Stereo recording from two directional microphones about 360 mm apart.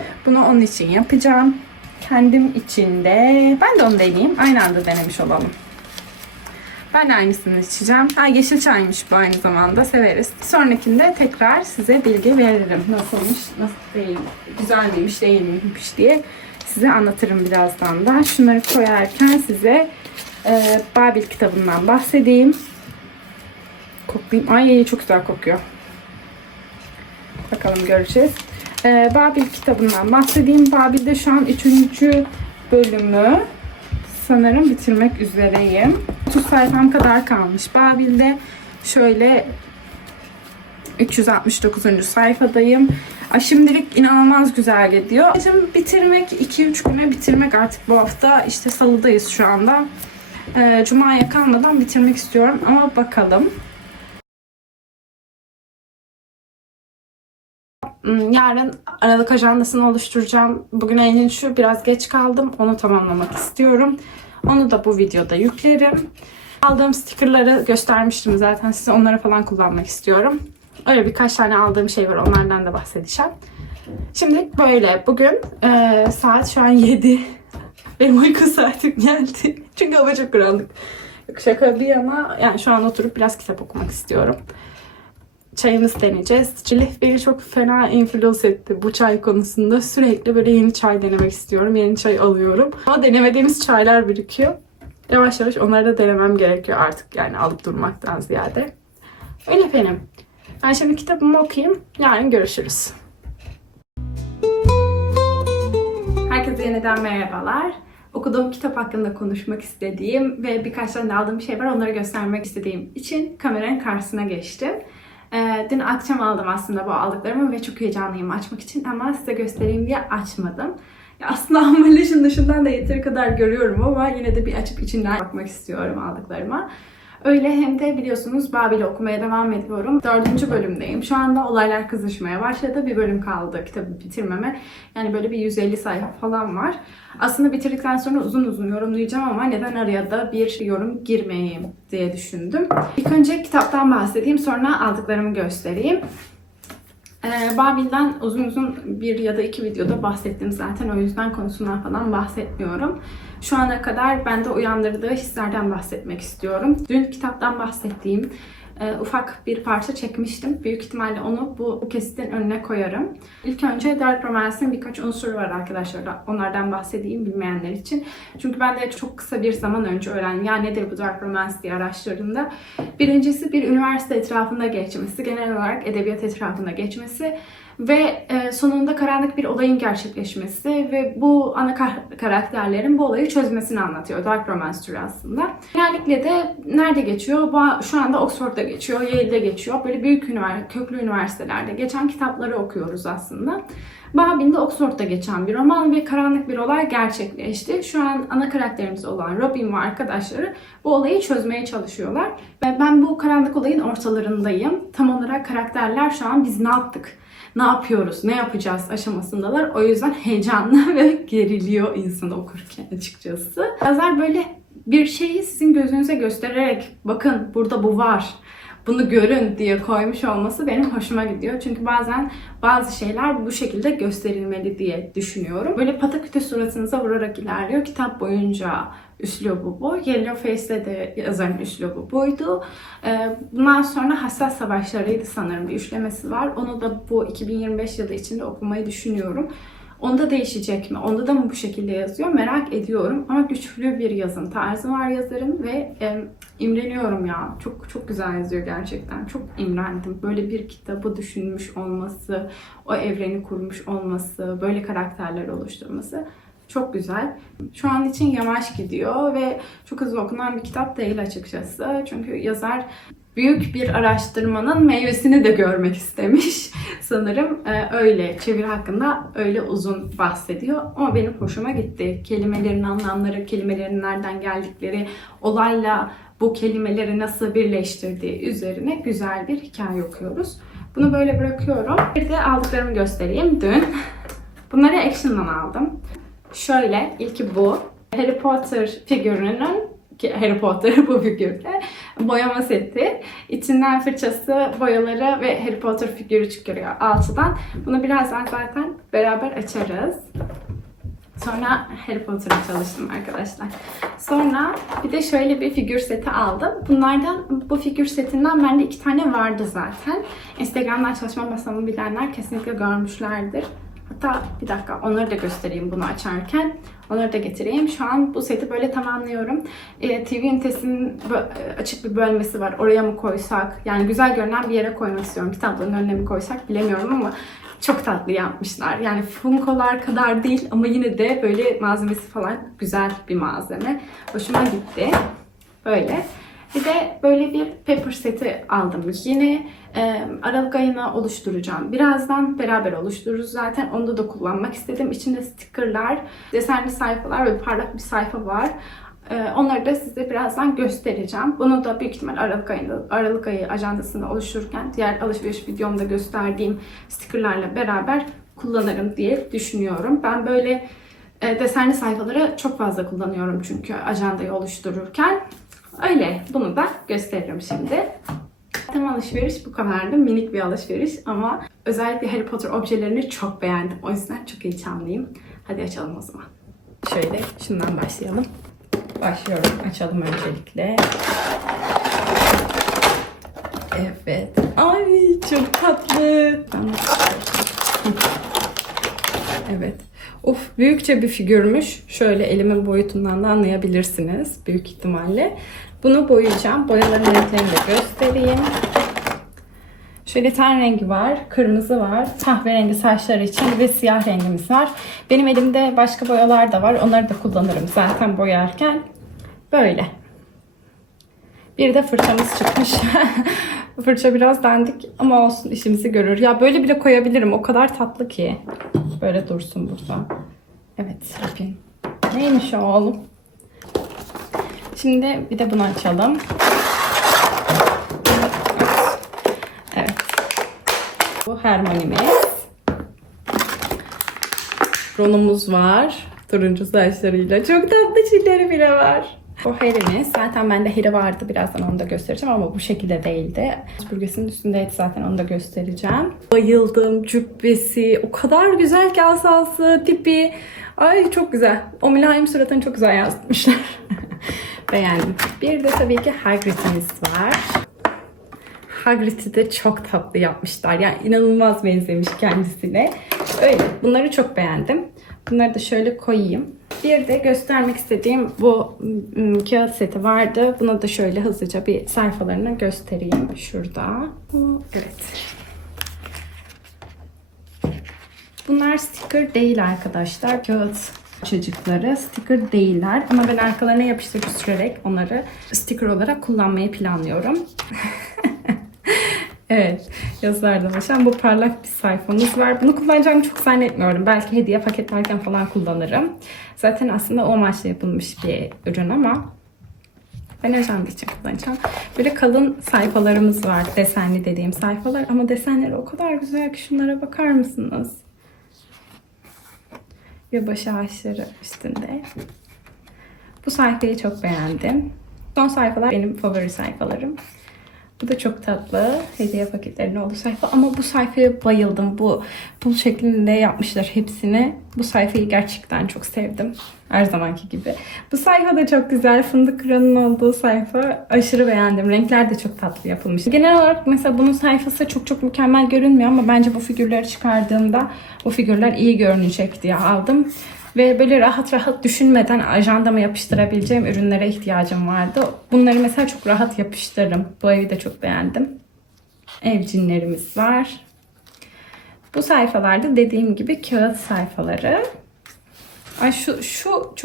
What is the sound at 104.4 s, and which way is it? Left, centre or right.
Music, centre.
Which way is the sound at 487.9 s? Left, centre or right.
Right.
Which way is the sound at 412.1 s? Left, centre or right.
Centre.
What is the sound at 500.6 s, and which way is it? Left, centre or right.
Speech, right.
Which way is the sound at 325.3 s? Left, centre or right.
Centre.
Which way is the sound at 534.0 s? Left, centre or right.
Right.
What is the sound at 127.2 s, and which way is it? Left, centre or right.
Speech, centre.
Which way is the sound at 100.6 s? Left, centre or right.
Centre.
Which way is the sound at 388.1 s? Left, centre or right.
Centre.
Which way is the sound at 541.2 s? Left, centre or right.
Right.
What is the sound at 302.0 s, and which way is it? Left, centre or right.
A woman's voice, centre.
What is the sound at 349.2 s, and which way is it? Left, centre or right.
A woman's voice, centre.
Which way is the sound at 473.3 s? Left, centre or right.
Centre.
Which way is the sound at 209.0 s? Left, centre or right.
Centre.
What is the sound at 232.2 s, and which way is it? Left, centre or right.
A woman's voice, centre.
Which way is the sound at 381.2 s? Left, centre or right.
Centre.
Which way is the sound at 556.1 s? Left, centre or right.
Right.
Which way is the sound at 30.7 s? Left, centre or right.
Right.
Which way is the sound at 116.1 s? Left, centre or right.
Centre.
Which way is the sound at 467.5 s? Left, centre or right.
Right.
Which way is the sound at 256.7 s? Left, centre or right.
Centre.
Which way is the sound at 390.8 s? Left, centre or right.
Right.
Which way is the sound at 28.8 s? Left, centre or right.
Right.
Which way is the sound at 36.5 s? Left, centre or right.
Right.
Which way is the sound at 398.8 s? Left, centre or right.
Centre.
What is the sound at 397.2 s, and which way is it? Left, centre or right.
Speech, centre.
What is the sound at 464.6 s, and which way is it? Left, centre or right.
A woman's voice, right.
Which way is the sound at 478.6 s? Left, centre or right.
Right.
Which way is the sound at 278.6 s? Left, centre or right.
Centre.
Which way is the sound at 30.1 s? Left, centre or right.
Centre.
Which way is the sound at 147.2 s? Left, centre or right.
Centre.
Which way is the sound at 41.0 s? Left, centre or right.
Right.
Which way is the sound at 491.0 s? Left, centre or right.
Right.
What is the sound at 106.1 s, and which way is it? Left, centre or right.
Speech, centre.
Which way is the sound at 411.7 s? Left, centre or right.
Centre.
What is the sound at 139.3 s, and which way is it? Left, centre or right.
Speech, centre.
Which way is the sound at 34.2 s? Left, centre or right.
Right.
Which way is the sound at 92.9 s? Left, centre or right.
Centre.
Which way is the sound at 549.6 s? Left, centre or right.
Right.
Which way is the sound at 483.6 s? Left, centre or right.
Right.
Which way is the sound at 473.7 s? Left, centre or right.
Right.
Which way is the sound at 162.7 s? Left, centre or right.
Centre.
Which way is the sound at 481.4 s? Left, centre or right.
Centre.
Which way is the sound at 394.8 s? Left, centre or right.
Right.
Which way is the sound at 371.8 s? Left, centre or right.
Centre.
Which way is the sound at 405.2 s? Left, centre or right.
Centre.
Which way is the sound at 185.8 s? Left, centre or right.
Centre.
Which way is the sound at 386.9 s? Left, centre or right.
Centre.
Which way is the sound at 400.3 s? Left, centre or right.
Centre.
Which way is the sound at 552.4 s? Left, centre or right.
Right.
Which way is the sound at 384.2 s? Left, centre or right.
Right.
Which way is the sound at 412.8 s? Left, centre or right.
Centre.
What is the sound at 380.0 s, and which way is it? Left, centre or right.
Speech, right.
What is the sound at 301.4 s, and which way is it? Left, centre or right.
Speech, centre.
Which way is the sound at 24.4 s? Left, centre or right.
Right.